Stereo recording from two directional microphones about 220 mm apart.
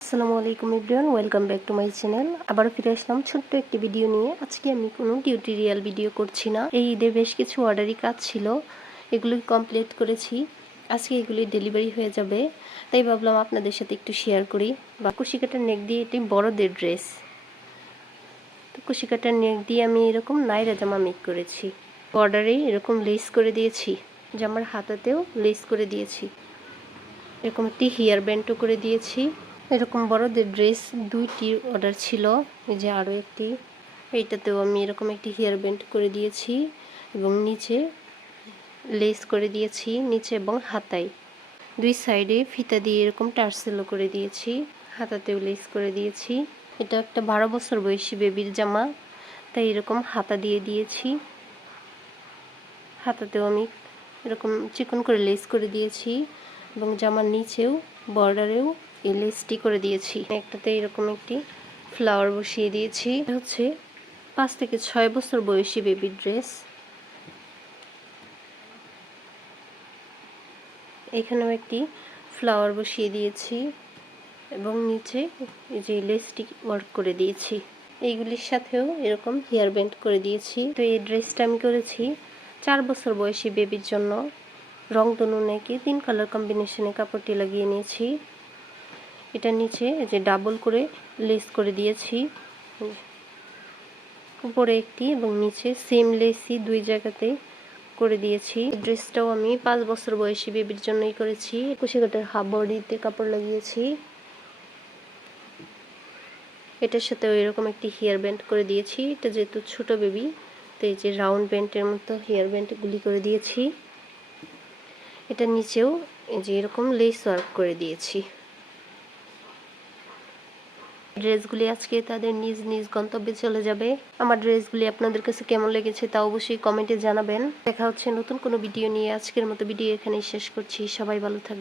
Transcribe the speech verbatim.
আসসালামু আলাইকুম everyone, welcome back to my channel. আবার ফিরে আসলাম ছোট্ট একটি ভিডিও নিয়ে। আজকে আমি কোনো টিউটোরিয়াল ভিডিও করছি না। এই ঈদে বেশ কিছু অর্ডারি কাজ ছিল, এগুলি কমপ্লিট করেছি। আজকে এগুলি ডেলিভারি হয়ে যাবে, তাই ভাবলাম আপনাদের সাথে একটু শেয়ার করি। বা কুশিকাটার নেক দিয়ে এটি বড়দের ড্রেস, তো কুশিকাটার নেক দিয়ে আমি এরকম নাইরা জামা মেক করেছি। বর্ডারে এরকম লেস করে দিয়েছি, জামার হাতাতেও লেস করে দিয়েছি, এরকম একটি হেয়ার ব্যান্ডও করে দিয়েছি। এরকম বড়দের ড্রেস দুইটি অর্ডার ছিল, এই যে আরও একটি, এইটাতেও আমি এরকম একটি হেয়ার ব্যান্ড করে দিয়েছি এবং নিচে লেস করে দিয়েছি, নিচে এবং হাতায় দুই সাইডে ফিতা দিয়ে এরকম টার্সেলও করে দিয়েছি, হাতাতেও লেস করে দিয়েছি। এটা একটা বারো বছর বয়সী বেবির জামা, তাই এরকম হাতা দিয়ে দিয়েছি, হাতাতেও আমি এরকম চিকন করে লেস করে দিয়েছি এবং জামার নিচেও বর্ডারেও এই লেসটি করে দিয়েছি। একটাতে এরকম একটি ফ্লাওয়ার বসিয়ে দিয়েছি। এটা হচ্ছে পাঁচ থেকে ছয় বছর বয়সী বেবির ড্রেস। এখানেও একটি ফ্লাওয়ার বসিয়ে দিয়েছি এবং নিচে এই যে লেসটি ওয়ার্ক করে দিয়েছি। এইগুলির সাথেও এরকম হেয়ার ব্যান্ড করে দিয়েছি। তো এই ড্রেসটা আমি করেছি চার বছর বয়সী বেবির জন্য। রং তনু নেকে তিন কালার কম্বিনেশনে কাপড়টি লাগিয়ে নিয়েছি। এটা নিচে যে ডাবল করে লেস করে দিয়েছি, উপরে একটি এবং নিচে সেম লেসই দুই জায়গাতে করে দিয়েছি। ড্রেসটাও আমি পাঁচ বছর বয়সী বেবির জন্যই করেছি। কুশিকাটার হাফ বডিতে কাপড় লাগিয়েছি, এটার সাথে এরকম একটি হেয়ার ব্যান্ড করে দিয়েছি। এটা যেহেতু ছোট বেবি, তো এই যে রাউন্ড ব্যান্ডের মতো হেয়ার ব্যান্ডগুলি করে দিয়েছি। এটা নিচেও এই যে এরকম লেস ওয়ার্ক করে দিয়েছি। ড্রেসগুলি আজকে তাদের নিজ নিজ গন্তব্যে চলে যাবে। আমার ড্রেসগুলি আপনাদের কাছে কেমন লেগেছে তা অবশ্যই কমেন্টে জানাবেন। দেখা হচ্ছে নতুন কোনো ভিডিও নিয়ে। আজকের মতো ভিডিও এখানেই শেষ করছি। সবাই ভালো থাকবেন।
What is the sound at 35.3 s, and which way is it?
Speech, 15° left (ahead or behind).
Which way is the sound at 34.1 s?
Centre (ahead or behind).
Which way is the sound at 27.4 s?
5° right (ahead or behind).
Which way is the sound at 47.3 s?
Centre (ahead or behind).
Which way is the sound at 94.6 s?
10° right (ahead or behind).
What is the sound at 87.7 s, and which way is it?
Speech, 5° right (ahead or behind).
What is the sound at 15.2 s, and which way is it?
Speech, 5° right (ahead or behind).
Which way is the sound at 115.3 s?
Centre (ahead or behind).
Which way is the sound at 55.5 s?
20° left (ahead or behind).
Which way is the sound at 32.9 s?
15° right (ahead or behind).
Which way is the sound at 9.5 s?
15° left (ahead or behind).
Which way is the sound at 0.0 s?
10° right (ahead or behind).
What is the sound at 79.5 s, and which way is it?
Speech, 20° left (ahead or behind).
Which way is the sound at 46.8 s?
20° left (ahead or behind).